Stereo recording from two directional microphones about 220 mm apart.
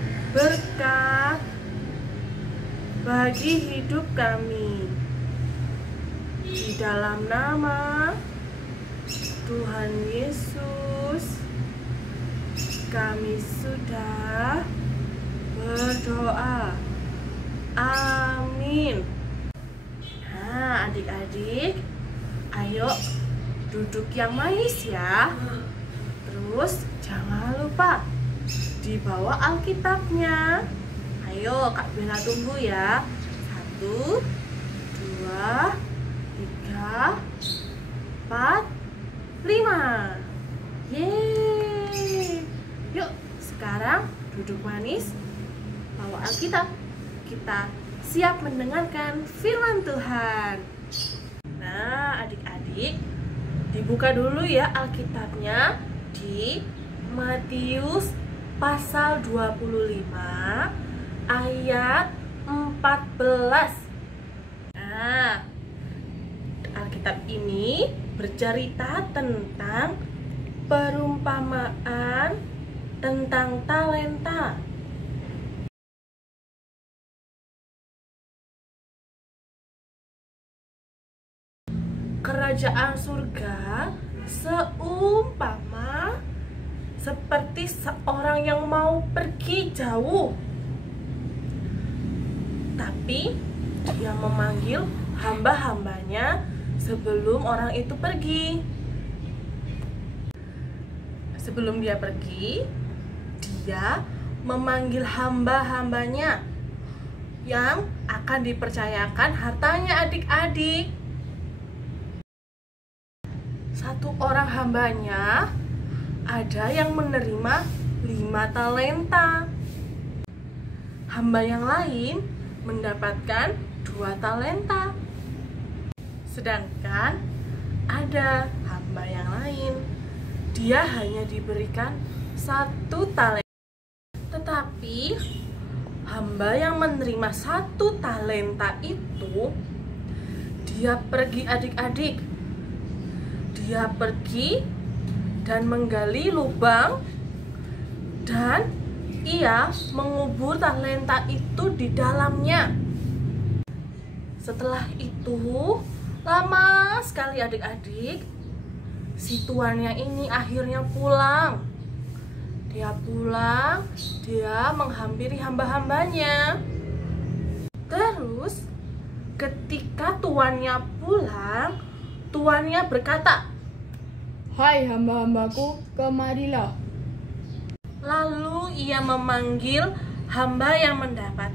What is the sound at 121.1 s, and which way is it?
A woman's voice, centre (ahead or behind).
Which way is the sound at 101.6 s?
Centre (ahead or behind).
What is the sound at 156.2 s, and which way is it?
A woman's voice, centre (ahead or behind).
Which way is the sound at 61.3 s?
5° left (ahead or behind).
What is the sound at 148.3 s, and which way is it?
A woman's voice, centre (ahead or behind).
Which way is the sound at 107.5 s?
Centre (ahead or behind).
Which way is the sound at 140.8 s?
Centre (ahead or behind).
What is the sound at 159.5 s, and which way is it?
A woman's voice, centre (ahead or behind).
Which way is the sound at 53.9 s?
5° left (ahead or behind).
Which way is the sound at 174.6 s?
35° right (ahead or behind).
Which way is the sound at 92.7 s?
5° left (ahead or behind).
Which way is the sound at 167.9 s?
Centre (ahead or behind).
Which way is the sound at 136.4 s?
Centre (ahead or behind).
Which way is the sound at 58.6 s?
10° left (ahead or behind).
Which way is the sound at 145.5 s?
Centre (ahead or behind).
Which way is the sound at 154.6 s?
5° left (ahead or behind).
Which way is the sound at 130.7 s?
Centre (ahead or behind).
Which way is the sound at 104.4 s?
Centre (ahead or behind).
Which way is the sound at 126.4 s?
Centre (ahead or behind).